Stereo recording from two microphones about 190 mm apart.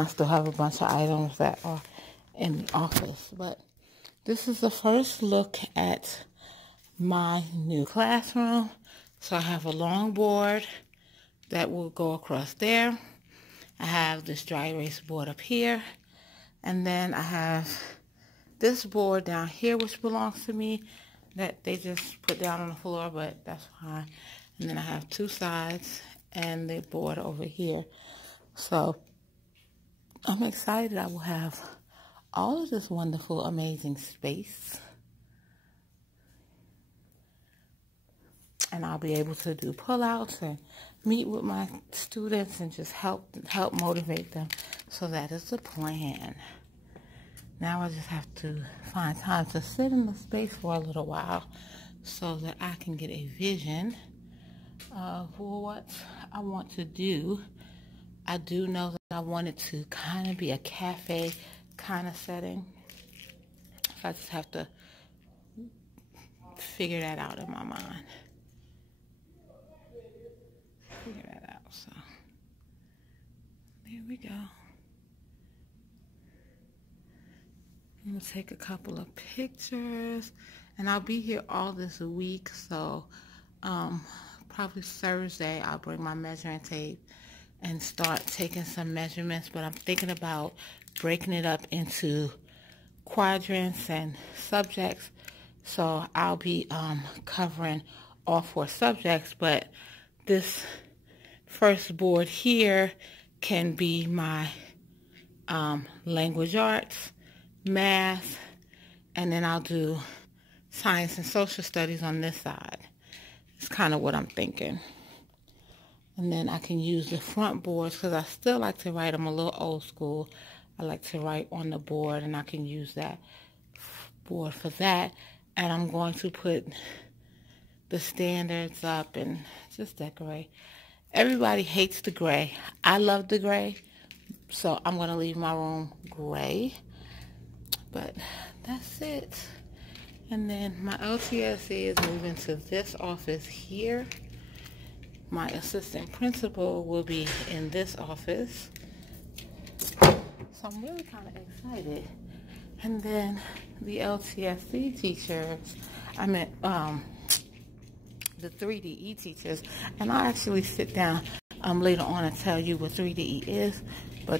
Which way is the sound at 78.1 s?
5° left (ahead or behind).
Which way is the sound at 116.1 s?
20° right (ahead or behind).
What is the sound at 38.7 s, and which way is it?
Speech, 5° right (ahead or behind).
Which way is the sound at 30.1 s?
25° right (ahead or behind).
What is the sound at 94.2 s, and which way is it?
A woman's voice, 10° right (ahead or behind).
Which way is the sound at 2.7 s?
25° right (ahead or behind).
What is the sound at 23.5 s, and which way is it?
Speech, centre (ahead or behind).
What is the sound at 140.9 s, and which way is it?
Speech, 5° left (ahead or behind).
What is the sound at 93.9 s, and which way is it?
Speech, centre (ahead or behind).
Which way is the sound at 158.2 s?
5° right (ahead or behind).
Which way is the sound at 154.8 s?
20° right (ahead or behind).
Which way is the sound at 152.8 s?
5° right (ahead or behind).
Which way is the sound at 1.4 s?
10° right (ahead or behind).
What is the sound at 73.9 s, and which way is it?
Speech, centre (ahead or behind).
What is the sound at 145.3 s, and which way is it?
Speech, centre (ahead or behind).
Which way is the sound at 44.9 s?
5° right (ahead or behind).